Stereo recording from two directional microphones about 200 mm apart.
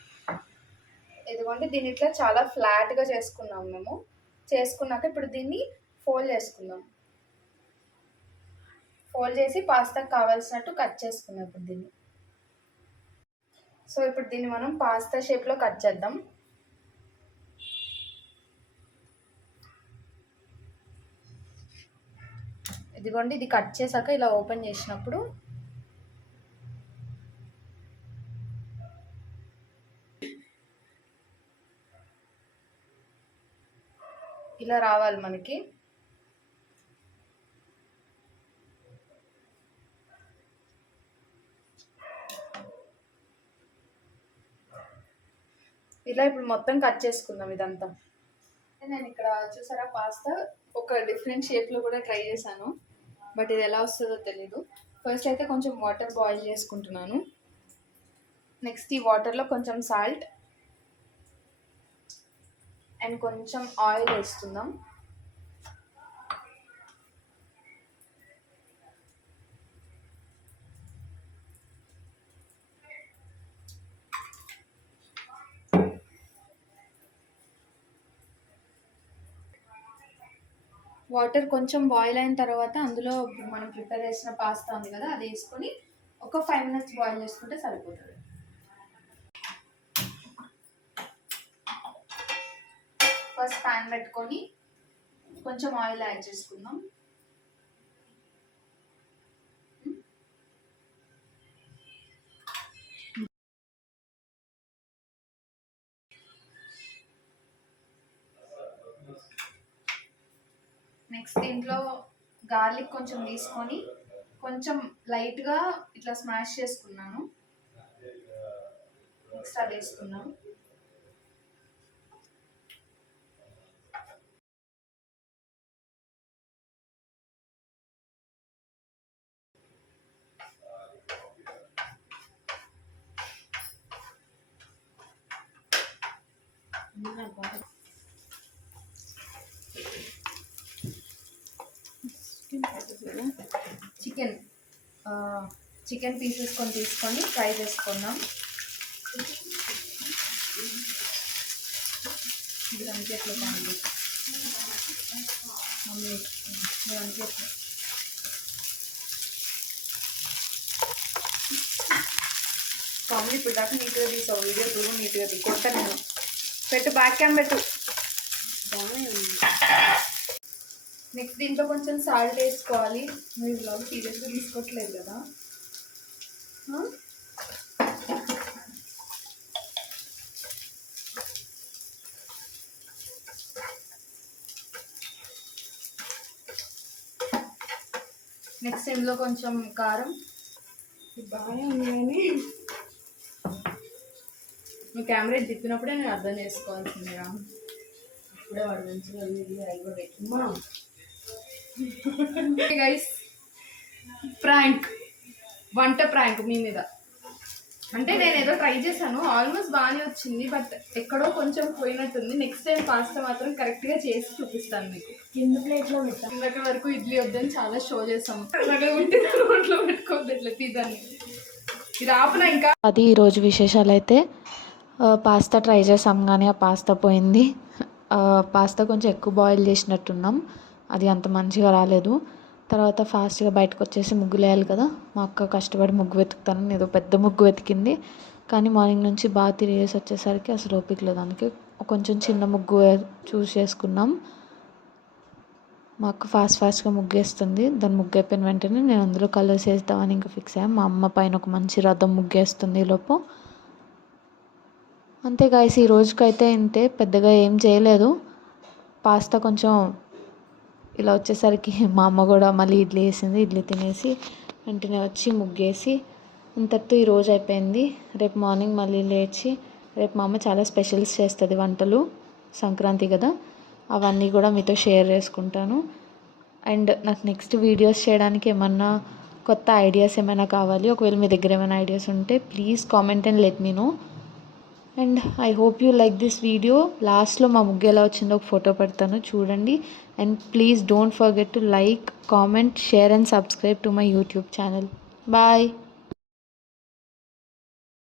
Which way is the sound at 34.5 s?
Centre (ahead or behind).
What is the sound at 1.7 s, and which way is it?
A woman's voice, 5° right (ahead or behind).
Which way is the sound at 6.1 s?
5° left (ahead or behind).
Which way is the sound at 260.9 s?
40° left (ahead or behind).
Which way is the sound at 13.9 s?
Centre (ahead or behind).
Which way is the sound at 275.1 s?
40° left (ahead or behind).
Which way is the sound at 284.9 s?
35° left (ahead or behind).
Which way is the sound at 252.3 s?
45° left (ahead or behind).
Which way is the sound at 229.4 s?
40° left (ahead or behind).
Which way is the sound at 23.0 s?
15° left (ahead or behind).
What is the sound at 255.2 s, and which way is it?
A woman's voice, 40° left (ahead or behind).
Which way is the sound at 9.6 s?
Centre (ahead or behind).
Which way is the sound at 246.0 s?
40° left (ahead or behind).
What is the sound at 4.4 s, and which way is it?
A woman's voice, centre (ahead or behind).